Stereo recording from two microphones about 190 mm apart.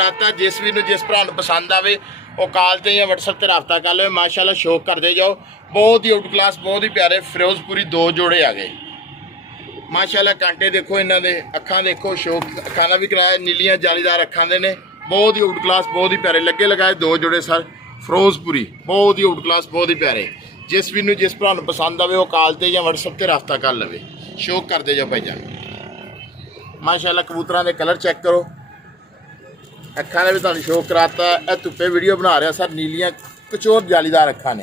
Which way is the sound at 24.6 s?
60° left (ahead or behind).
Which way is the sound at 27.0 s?
35° left (ahead or behind).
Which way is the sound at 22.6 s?
35° left (ahead or behind).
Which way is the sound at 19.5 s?
55° left (ahead or behind).